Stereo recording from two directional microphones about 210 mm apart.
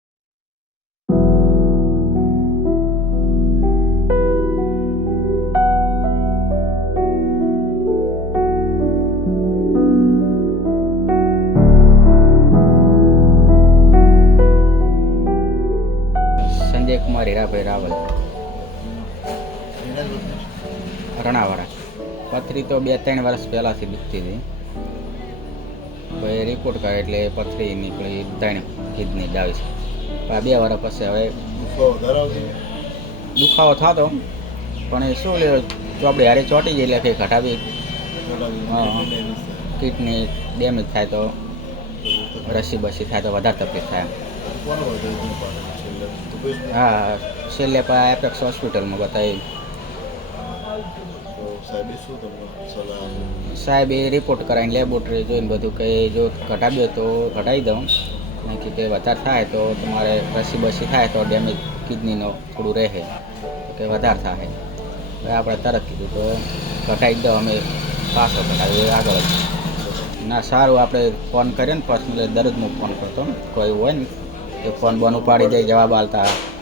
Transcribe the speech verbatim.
કુમાર હીરાભાઈ રાવલ રણાવાળા. પથરી તો બે ત્રણ વર્ષ પહેલાંથી દુખતી હતી, પછી રિપોર્ટ કરે એટલે પથરી નીકળી ત્રણ કિડની ડાવી છે. બે વર્ષ પછી હવે દુખાવો થતો પણ એ શું લે આપણે હારે ચોંટી જાય એટલે કંઈ ઘટાવી હા કિડની ડેમેજ થાય તો રસી બસી થાય તો વધારે તકલીફ થાય. હા છેલ્લે પણ એપેક્સ હોસ્પિટલમાં બતાવી. સાહેબ એ રિપોર્ટ કરાવીને લેબોરેટરી જોઈને બધું કંઈ જો ઘટાડ્યો તો ઘટાડી દઉં, નહીં કે વધારે થાય તો તમારે રસી બસી થાય તો ડેમેજ કિડનીનો થોડું રહે કે વધારે થાય. આપણે તરત કીધું તો ઘટાડી દો, અમે પાછો ઘટાડીએ આગળ. ના સારું, આપણે ફોન કર્યો ને પર્સનલી દરરોજ હું ફોન કરતો, કોઈ હોય ને એ ફોન બોન ઉપાડી દે, જવાબ આલતા.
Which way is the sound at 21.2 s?
50° right (ahead or behind).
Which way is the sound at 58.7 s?
50° right (ahead or behind).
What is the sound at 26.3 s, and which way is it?
Speech, 50° right (ahead or behind).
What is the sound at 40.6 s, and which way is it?
Speech, 50° right (ahead or behind).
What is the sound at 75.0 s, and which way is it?
Speech, 45° right (ahead or behind).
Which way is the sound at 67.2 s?
50° right (ahead or behind).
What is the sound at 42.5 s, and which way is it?
Speech, 50° right (ahead or behind).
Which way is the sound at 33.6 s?
45° right (ahead or behind).